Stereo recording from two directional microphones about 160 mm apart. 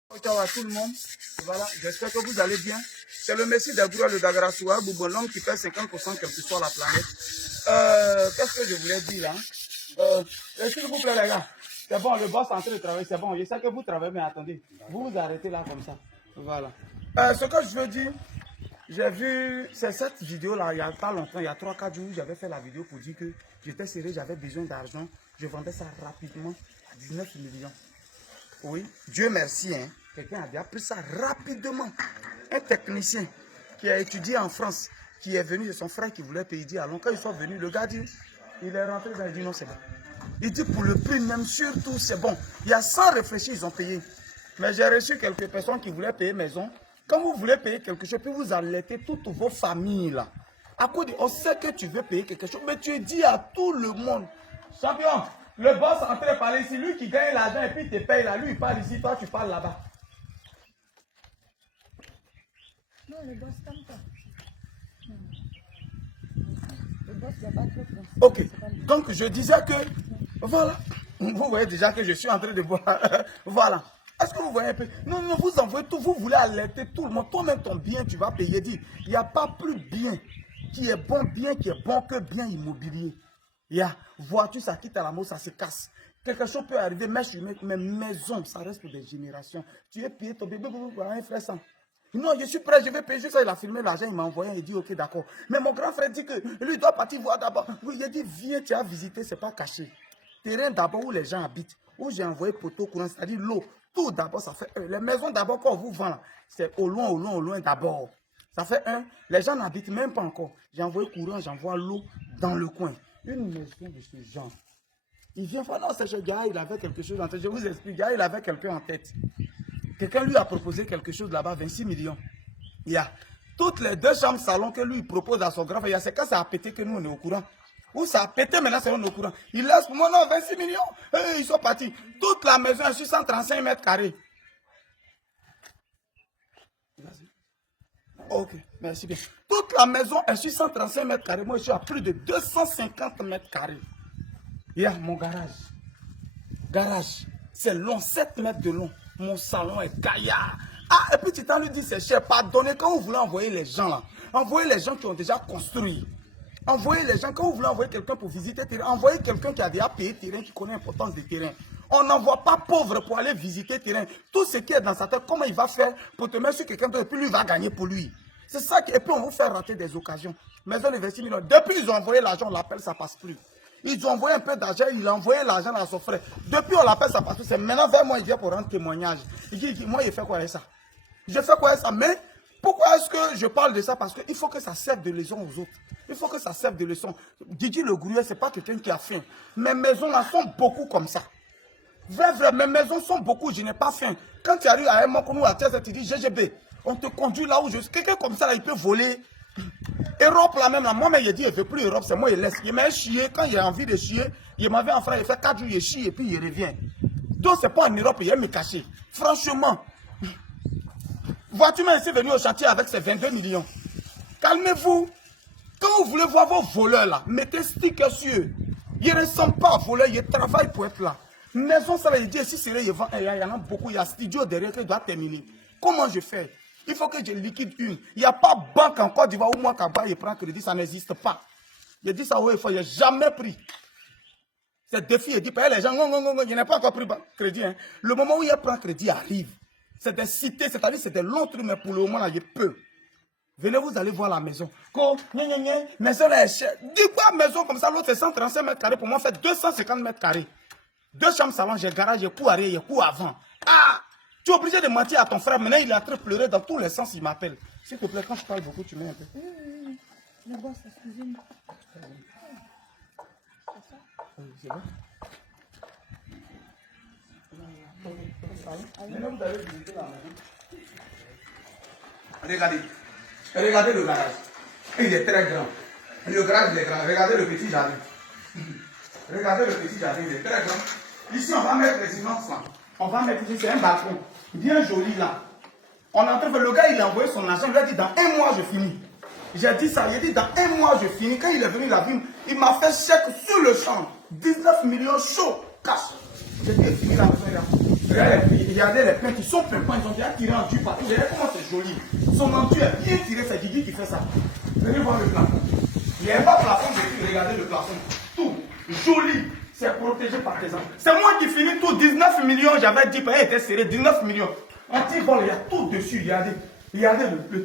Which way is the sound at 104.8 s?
25° right (ahead or behind).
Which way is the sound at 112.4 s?
15° right (ahead or behind).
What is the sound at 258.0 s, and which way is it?
Speech, 30° left (ahead or behind).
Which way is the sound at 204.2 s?
30° right (ahead or behind).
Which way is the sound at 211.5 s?
30° right (ahead or behind).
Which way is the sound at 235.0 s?
30° right (ahead or behind).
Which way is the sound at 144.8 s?
20° right (ahead or behind).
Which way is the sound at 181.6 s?
25° right (ahead or behind).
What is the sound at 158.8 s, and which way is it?
Speech, 30° right (ahead or behind).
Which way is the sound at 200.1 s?
30° right (ahead or behind).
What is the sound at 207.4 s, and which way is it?
A man's voice, 30° right (ahead or behind).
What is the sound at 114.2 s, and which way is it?
A man's voice, 20° right (ahead or behind).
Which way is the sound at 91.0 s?
25° right (ahead or behind).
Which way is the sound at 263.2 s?
Centre (ahead or behind).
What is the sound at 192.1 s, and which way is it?
Speech, 25° right (ahead or behind).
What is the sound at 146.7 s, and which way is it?
A woman's voice, 35° right (ahead or behind).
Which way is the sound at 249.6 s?
30° right (ahead or behind).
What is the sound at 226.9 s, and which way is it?
A man's voice, 30° right (ahead or behind).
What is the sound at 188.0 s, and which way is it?
Speech, 25° right (ahead or behind).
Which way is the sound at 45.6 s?
25° right (ahead or behind).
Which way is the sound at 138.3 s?
25° right (ahead or behind).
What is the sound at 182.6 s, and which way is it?
Speech, 25° right (ahead or behind).